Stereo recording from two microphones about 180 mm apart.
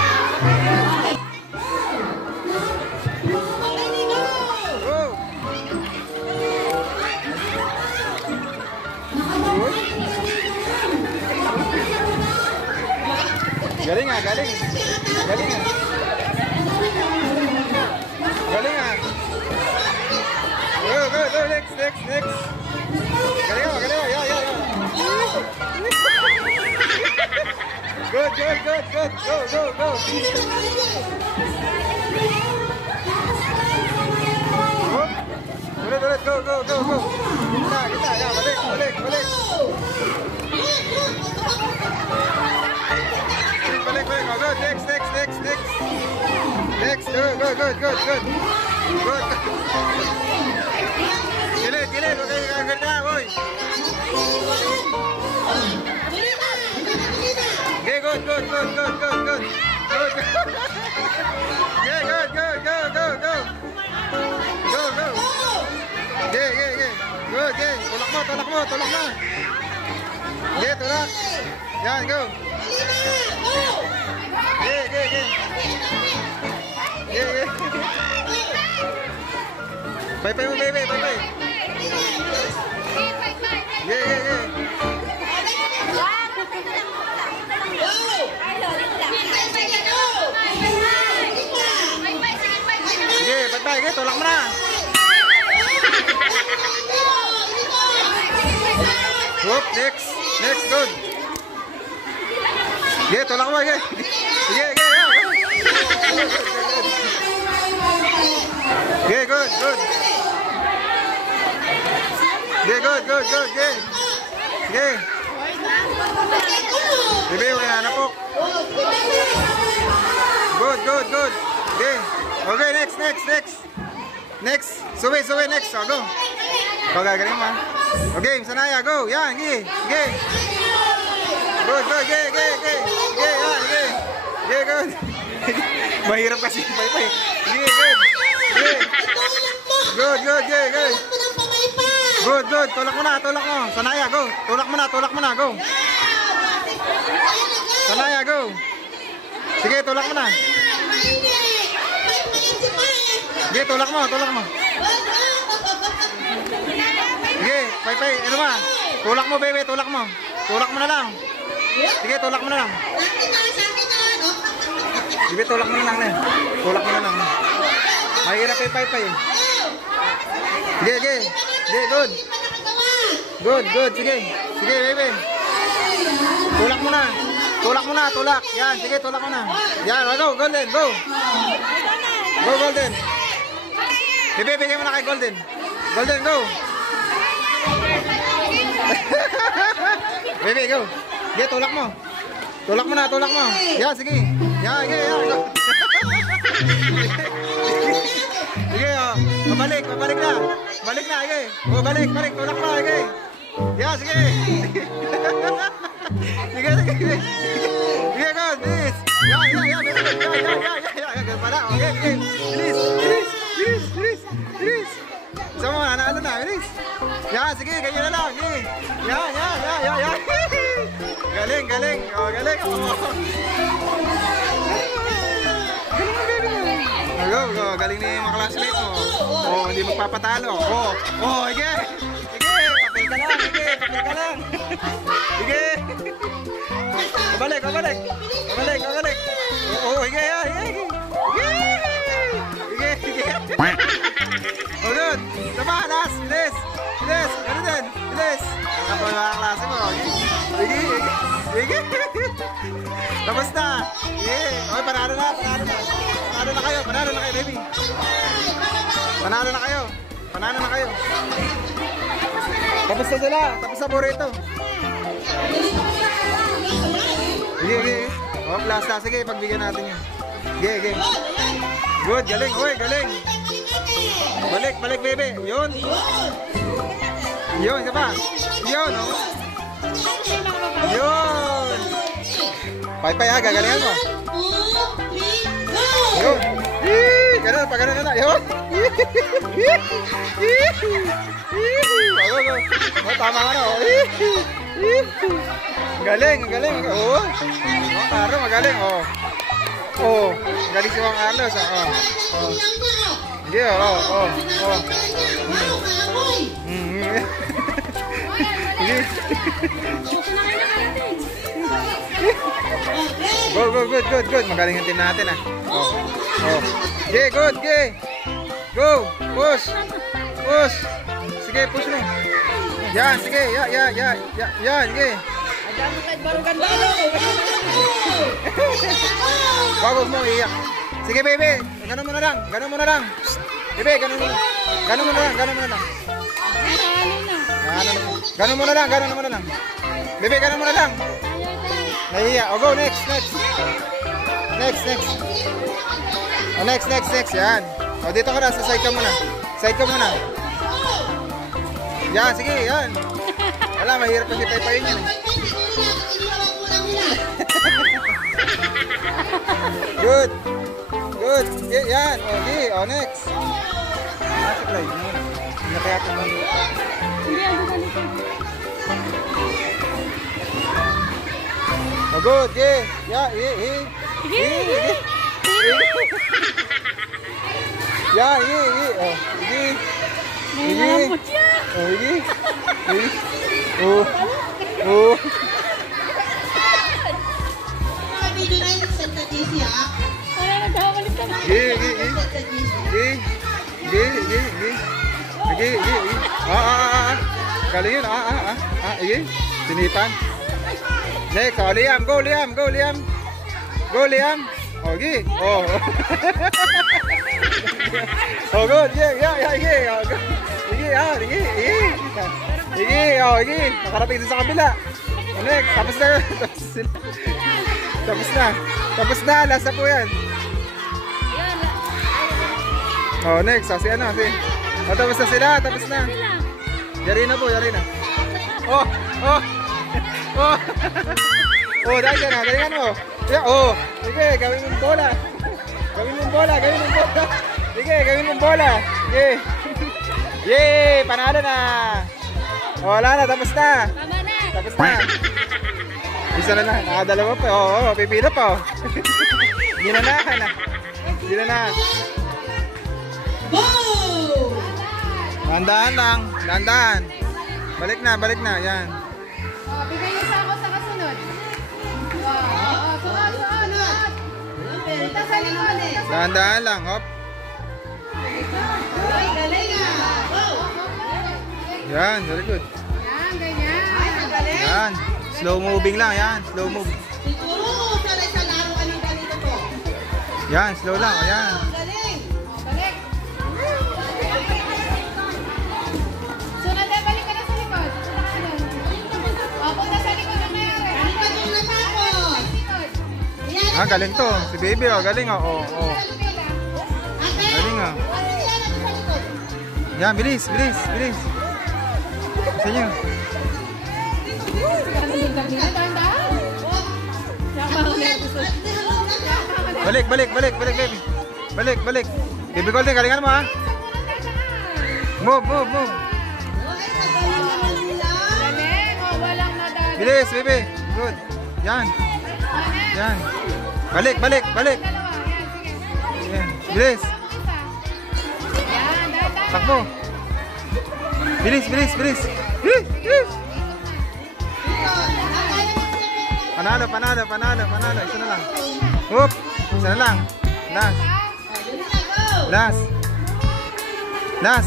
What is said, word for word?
Galing ah, galing. Galing ah. Galing ah. Go, go, go, next, next, next. Galing ah, galing ah. Yeah, yeah, yeah. Good, good, good, good. Go, go, go. Ulit, ulit, go, go, go, go. Kita, kita, ya, balik, balik, balik. Balik, balik, go, good, next, next, next, next. Next, good, good, good, good, good. Good. Gilid, gilid, huwag kayo kagad na, boy. Okay, good, good, good, good, good, good. Good. Okay, good, good, go, go, go. Go, go. Okay, okay, okay. Good, okay. Tulak mo, tulak mo, tulak mo. Okay, tulak. Yan, go. Okay, okay, okay. Okay, okay. Bye-bye mo, baby, bye-bye. Okay, okay, okay. Sige, bye-bye, okay, tulak mo na. Whoop, next, next, good. Sige, tulak mo, okay. Sige, okay, yeah. Okay, good, good. Okay, good, good, good, okay. Sige. Sige, wala na po. Good, good, good. Okay. Okay, next, next, next. Next. Suwi, suwi, next. Oh, go. Pagagaling mo. Okay, Sanaya, go. Yan, okay. Okay. Good, good, okay, okay, okay. Okay, yan, okay. Okay, good. Mahirap kasi. Bye, bye. Okay, good. Okay. Good, good, okay, okay. Good, good. Tulak mo na, tulak mo. Sanaya, go. Tulak mo na, tulak mo na, go. Sanaya, go. Sige, tulak mo na. Sige, tulak mo, tulak mo. Sige, pay, pay, ano ba? Tulak mo, baby, tulak mo. Tulak mo na lang. Sige, tulak mo na lang. Sige, tulak mo na lang. Eh. Tulak mo na lang. Mahirap, pay, pay, pay. Sige, sige. Sige, good. Good, good, sige. Sige, baby. Tulak mo na. Tulak mo na, tulak. Yan, sige, tulak mo na. Yan, go, Golden, go. Go, Golden. Bebe, bigay mo na kay Golden. Golden, go. Bebe, go. Sige, tulak mo. Tulak mo na, tulak mo. Yan, sige. Yan, sige, yan, go. Sige, oh. Pabalik, pabalik na. Balik na, sige. O, balik, balik, tulak mo, sige. Yan, sige. Sige, sige, sige. Sige, go, please. Yan, yan, yan, yan, yan, yan, yan, yan, pala, okay, okay. Bilis, bilis, bilis, bilis, bilis. Sama mo, nanalo na, bilis. Yan, sige, ganyan na lang, sige. Yan, yan, yan, yan, yan. Galing, galing, o, galing. Galing mo, baby mo. Go, go, galing na yung mga classmate mo. O, hindi magpapatalo. O, o, sige. Sige, papel ka lang, sige, papel ka lang. Sige. Kabalik, kabalik. Kabalik, kabalik. Oo, hige, hige, hige. Hige, hige. O, good. Sama, last. Bilis. Bilis. Ganun din. Bilis. Ako yung mga klase mo. Hige, hige. Hige. Tapos na. Hige. Okay, panalo na, panalo na. Panalo na kayo, panalo na kayo, baby. Panalo na kayo. Panalo na kayo. Tapos na sila. Tapos na burrito. Sige, sige. O, last na. Sige, pagbigyan natin yun. Sige, sige. Good, galing. Uy, galing. Balik, balik, baby. Yun. Yun, isa pa. Yun, o. Yun. Pay-pay ha, gagalingan mo. Yun. Ganun, pa ganun na. Yun. Oh, tama ka na. Galing, galing. Oh. Aro, magaling. Oh. Oh, galing si Mang Carlos. Oh. Oh. Yeah, oh, oh, oh. Mm. Good, good, good, good, good. Magaling yung team natin ah. Oh. Oh. Okay, good, okay. Go, push. Push. Sige, push mo. Yan, sige. Ya, ya, ya, ya, yan, sige. Wag mo iyak. Sige, baby. Ganun mo na lang. Ganun mo na lang. Bebe, ganun mo. Ganun mo na lang, ganun mo na lang. Ganun mo na lang, ganun mo na lang. Bebe, ganun mo na lang. Nahiya. O, go, next, next. Next, next. O, next, next, next. Yan. O, dito ka na, sa side ka muna. Side ka muna. Yan, sige, yan. Wala, mahirap kasi tayo pa yun yan. Good. Good. Yan. Okay. O, next. Masuk lagi. Nakayatan mo. Hindi, ako ganito. O, good. Okay. Ya, hi, hi. Hi, hi. Ya, hi, hi. O, hi. Hi. O, hi. Hi. O. O. Video na yung Santa Jessie, ha? Para nagkakalit ka na. Gi, gi, gi. Gi, gi, gi, gi. Gi, gi, gi. Ah, ah, ah. Galing yun, ah, ah, ah. Ah, gi. Sinipan. Next, oh, Liam. Go, Liam. Go, Liam. Go, Liam. Oh, gi. Oh. Oh, good. Gi, ya, ya, gi. Oh, gi. Gi, ah, gi, gi. Gi, oh, gi. Nakarating din sa kabila. Next, tapos na. Tapos sila. Tapos na. Tapos na. Lasa po yan. Oh, next. Oh, si ano. Si... Oh, tapos na sila. Tapos na. Yari na po. Yari na. Oh. Oh. Oh. Oh, dahil ka na. Galingan mo. Oh. Sige, gawin mong bola. Gawin mong bola. Gawin mong bola. Sige, gawin mong bola. Sige. Yay! Panalo na. Oh, wala na. Tapos na. Tapos na. Isa na na, nakadalawa pa. Oo, oh, oh, pipila pa. Oh. Ginanahan na. Ginanahan. Go! Dandahan lang. Dandahan. Balik na, balik na. Yan. Oh, bigay niyo sa ako sa kasunod. Wow. Oh, suot, suot, suot. Punta sa likod eh. Dandahan lang, hop. Ay, galing ah. Yan, very good. Yan, ganyan. Ay, magaling. Yan. Slow moving lang, yan. Slow move. Siguro, sanay sa laro ka ng ganito po. Yan, slow lang. O, yan. Galing. Balik. Sunod na, balik ka na sa likod. Punta ka na. O, punta sa likod na mayroon. Balik ka doon na tapos. Ah, galing to. Si baby, o. Galing, o. O, o. Galing, o. Yan, bilis, bilis, bilis. Sa inyo. Balik, balik, balik, balik, baby. Balik, balik. Baby Golden, galingan mo ha. Move, move, move. Bilis, baby. Good. Yan. Yan. Balik, balik, balik. Yan. Bilis. Takbo. Bilis, bilis, bilis. Panalo, panalo, panalo, panalo. Isa na lang. Whoop. Isa na lang. Last. Last. Last.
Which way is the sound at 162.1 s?
10° left (ahead or behind).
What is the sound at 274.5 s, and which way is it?
Speech, 5° left (ahead or behind).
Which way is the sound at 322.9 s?
10° left (ahead or behind).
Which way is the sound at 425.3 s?
5° left (ahead or behind).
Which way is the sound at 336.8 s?
50° left (ahead or behind).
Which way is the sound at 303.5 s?
Centre (ahead or behind).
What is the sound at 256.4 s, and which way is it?
Speech, 5° right (ahead or behind).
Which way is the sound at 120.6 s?
10° left (ahead or behind).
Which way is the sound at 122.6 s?
10° left (ahead or behind).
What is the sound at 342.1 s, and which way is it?
Speech, 10° left (ahead or behind).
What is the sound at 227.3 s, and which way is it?
Speech, centre (ahead or behind).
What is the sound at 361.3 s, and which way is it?
Speech, 15° right (ahead or behind).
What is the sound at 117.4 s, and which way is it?
Speech, 10° left (ahead or behind).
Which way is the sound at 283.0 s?
15° left (ahead or behind).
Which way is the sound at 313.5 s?
5° left (ahead or behind).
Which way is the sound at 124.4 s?
Centre (ahead or behind).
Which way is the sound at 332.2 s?
10° left (ahead or behind).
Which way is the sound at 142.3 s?
15° left (ahead or behind).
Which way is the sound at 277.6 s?
10° left (ahead or behind).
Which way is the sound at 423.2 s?
10° left (ahead or behind).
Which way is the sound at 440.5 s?
5° left (ahead or behind).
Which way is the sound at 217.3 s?
15° left (ahead or behind).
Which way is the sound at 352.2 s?
Centre (ahead or behind).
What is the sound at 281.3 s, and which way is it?
Music, centre (ahead or behind).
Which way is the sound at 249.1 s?
5° left (ahead or behind).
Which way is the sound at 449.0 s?
Centre (ahead or behind).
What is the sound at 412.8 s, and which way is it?
Speech, 10° left (ahead or behind).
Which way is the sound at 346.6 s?
5° left (ahead or behind).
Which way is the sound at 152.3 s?
40° left (ahead or behind).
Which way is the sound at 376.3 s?
Centre (ahead or behind).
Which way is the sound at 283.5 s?
Centre (ahead or behind).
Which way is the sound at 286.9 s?
15° left (ahead or behind).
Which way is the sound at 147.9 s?
5° left (ahead or behind).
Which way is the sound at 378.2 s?
20° right (ahead or behind).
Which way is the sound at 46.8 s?
25° left (ahead or behind).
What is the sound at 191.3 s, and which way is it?
A man's voice, 30° left (ahead or behind).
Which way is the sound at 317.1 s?
5° left (ahead or behind).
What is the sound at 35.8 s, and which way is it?
Speech, 10° left (ahead or behind).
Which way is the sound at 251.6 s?
10° left (ahead or behind).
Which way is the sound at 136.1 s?
Centre (ahead or behind).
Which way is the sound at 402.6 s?
10° left (ahead or behind).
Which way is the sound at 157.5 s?
10° left (ahead or behind).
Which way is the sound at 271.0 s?
Centre (ahead or behind).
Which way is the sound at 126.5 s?
15° left (ahead or behind).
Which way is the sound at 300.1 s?
Centre (ahead or behind).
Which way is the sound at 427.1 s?
25° right (ahead or behind).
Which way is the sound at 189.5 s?
20° left (ahead or behind).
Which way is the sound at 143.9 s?
Centre (ahead or behind).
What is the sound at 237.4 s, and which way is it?
Speech, centre (ahead or behind).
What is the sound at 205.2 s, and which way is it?
Speech, 5° left (ahead or behind).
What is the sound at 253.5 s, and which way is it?
Speech, 10° left (ahead or behind).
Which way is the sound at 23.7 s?
Centre (ahead or behind).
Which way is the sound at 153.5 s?
5° left (ahead or behind).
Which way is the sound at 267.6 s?
15° left (ahead or behind).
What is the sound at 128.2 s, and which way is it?
Speech, 15° left (ahead or behind).